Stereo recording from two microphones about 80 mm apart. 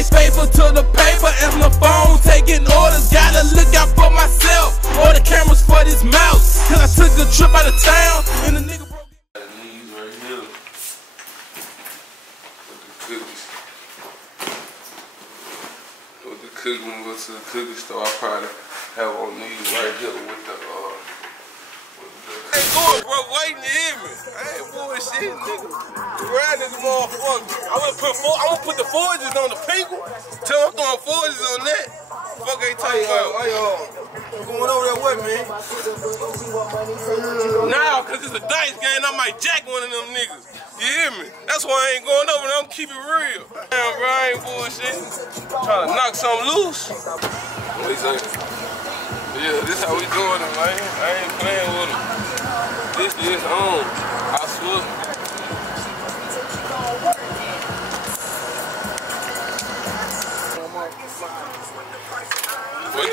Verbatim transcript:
Faithful to the paper, answer the phone, taking orders. Gotta look out for myself, or the cameras for this mouse. Cause I took a trip out of town, and the nigga broke. Got these right here. With the cookies. With the cookies, when we go to the cookie store, I probably have on these right here with the, uh, with the... Hey, going, bro, waiting to hear me. I ain't bullshit, nigga. Grab this motherfucker. I wanna put four, I wanna put the forges on the pink one. Tell them I'm throwing forges on that. Fuck ain't talking about. Hey, yo, you going over there with me? Nah, cause it's a dice game. I might jack one of them niggas. You hear me? That's why I ain't going over there. I'm keeping it real. Damn, bro, I ain't bullshit. Trying to knock something loose. What you saying? Yeah, this how we doing it, man. I ain't playing with them. This is on. I swear.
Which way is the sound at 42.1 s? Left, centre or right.
Centre.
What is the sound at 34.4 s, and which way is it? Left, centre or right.
A man's voice, right.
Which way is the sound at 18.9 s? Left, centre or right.
Centre.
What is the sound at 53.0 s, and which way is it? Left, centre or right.
Speech, left.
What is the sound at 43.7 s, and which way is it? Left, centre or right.
Speech, centre.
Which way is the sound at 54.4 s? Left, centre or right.
Left.